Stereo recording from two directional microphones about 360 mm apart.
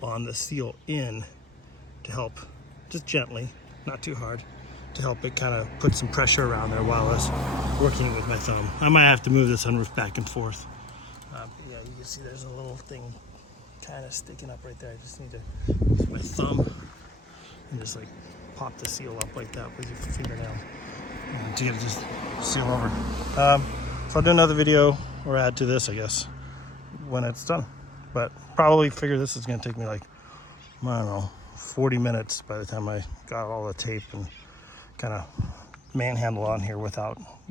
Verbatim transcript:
on the seal in to help, just gently, not too hard, to help it kind of put some pressure around there while I was working with my thumb. I might have to move the sunroof back and forth. Uh, yeah, you can see there's a little thing kind of sticking up right there. I just need to use my thumb and just like pop the seal up like that with your fingernail to get it just seal over. Um, so I'll do another video or add to this, I guess, when it's done. But probably figure this is gonna take me like, I don't know, forty minutes by the time I got all the tape and kind of manhandle on here without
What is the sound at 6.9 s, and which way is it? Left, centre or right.
Speech, centre.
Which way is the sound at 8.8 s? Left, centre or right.
Centre.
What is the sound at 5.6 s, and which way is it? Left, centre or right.
Speech, left.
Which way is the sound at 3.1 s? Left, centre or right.
Centre.